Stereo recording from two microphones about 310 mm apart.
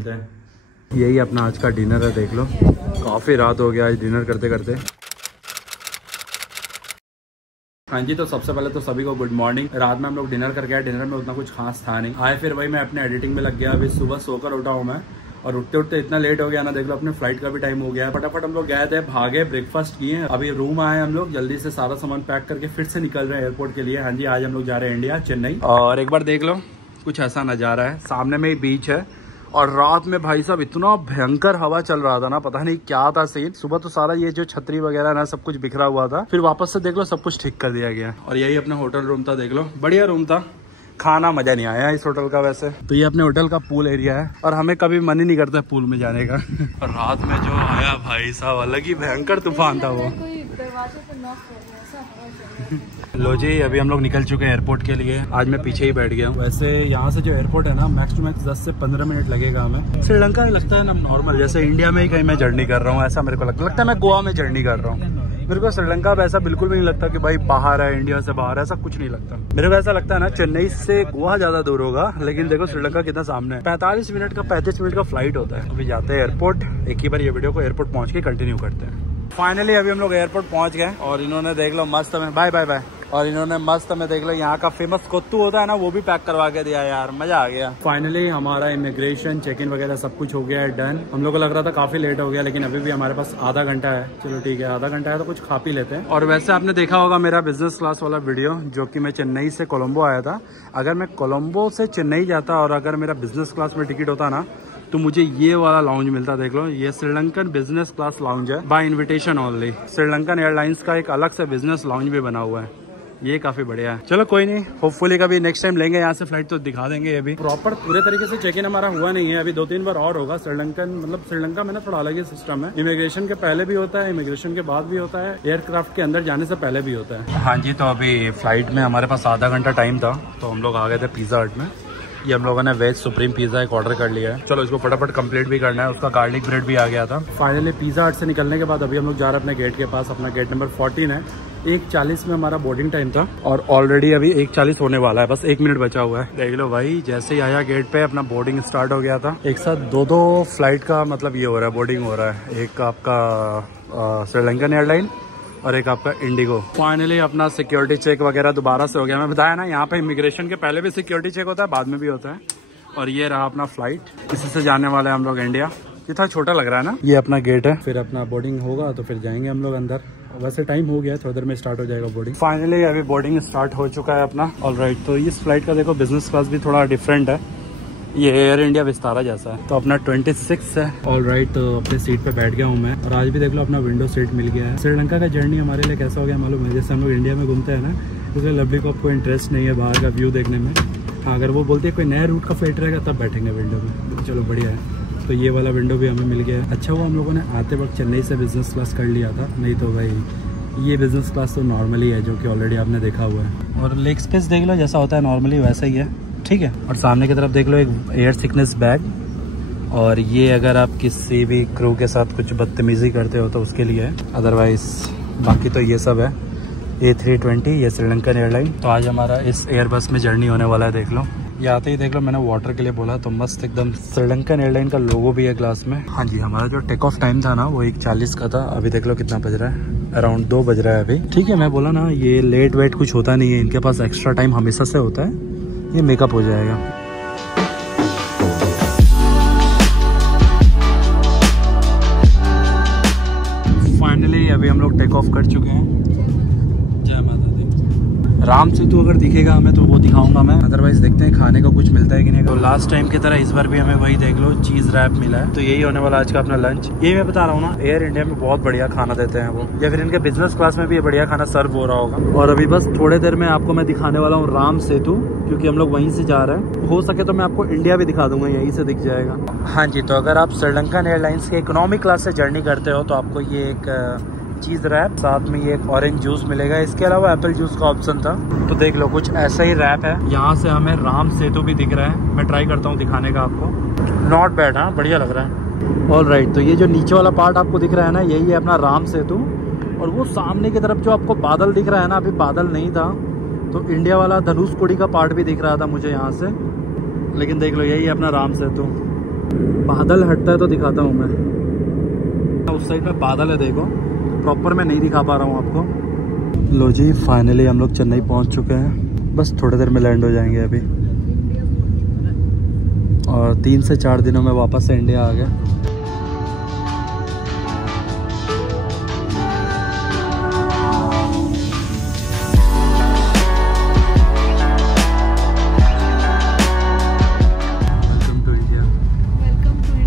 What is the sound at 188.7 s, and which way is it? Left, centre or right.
Speech, centre.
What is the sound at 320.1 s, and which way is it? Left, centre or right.
Music, centre.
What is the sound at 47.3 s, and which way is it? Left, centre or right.
A man's voice, centre.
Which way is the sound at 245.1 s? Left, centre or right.
Centre.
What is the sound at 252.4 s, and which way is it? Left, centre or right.
Speech, centre.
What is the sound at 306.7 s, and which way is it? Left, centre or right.
Speech, centre.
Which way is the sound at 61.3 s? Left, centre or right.
Centre.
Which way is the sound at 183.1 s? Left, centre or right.
Centre.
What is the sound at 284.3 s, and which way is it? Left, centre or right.
Speech, centre.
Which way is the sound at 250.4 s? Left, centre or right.
Left.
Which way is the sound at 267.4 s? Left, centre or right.
Centre.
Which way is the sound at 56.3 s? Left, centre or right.
Centre.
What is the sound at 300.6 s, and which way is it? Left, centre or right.
Speech, centre.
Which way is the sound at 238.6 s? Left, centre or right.
Centre.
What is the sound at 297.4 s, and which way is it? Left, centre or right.
Speech, centre.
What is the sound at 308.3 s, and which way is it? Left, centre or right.
Speech, centre.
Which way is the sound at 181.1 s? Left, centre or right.
Centre.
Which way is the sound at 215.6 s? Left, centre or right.
Centre.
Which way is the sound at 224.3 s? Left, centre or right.
Centre.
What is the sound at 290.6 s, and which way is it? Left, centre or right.
Speech, centre.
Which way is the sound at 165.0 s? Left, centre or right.
Centre.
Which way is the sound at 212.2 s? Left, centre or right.
Centre.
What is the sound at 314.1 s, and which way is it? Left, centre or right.
Speech, centre.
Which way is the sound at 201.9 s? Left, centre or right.
Centre.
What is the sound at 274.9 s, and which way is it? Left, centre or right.
Speech, centre.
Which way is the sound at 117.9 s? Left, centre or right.
Centre.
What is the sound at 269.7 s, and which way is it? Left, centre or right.
Speech, centre.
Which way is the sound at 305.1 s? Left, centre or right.
Centre.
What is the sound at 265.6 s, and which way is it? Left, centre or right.
Speech, centre.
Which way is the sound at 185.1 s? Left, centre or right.
Centre.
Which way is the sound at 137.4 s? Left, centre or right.
Centre.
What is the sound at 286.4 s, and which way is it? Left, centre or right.
Speech, centre.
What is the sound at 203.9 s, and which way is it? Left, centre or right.
Speech, centre.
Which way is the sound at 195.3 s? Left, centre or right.
Centre.